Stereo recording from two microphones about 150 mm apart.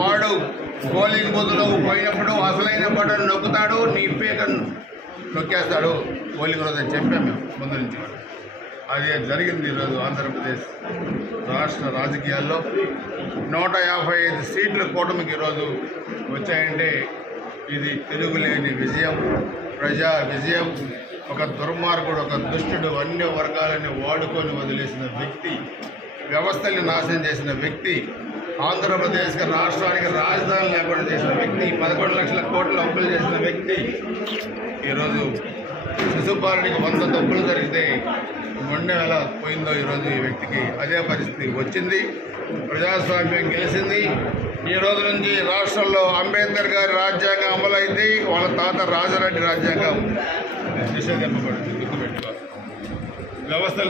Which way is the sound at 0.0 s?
25° right (ahead or behind).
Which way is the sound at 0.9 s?
30° right (ahead or behind).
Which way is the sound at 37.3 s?
30° right (ahead or behind).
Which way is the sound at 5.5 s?
20° right (ahead or behind).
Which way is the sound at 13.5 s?
20° right (ahead or behind).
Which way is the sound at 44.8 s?
25° right (ahead or behind).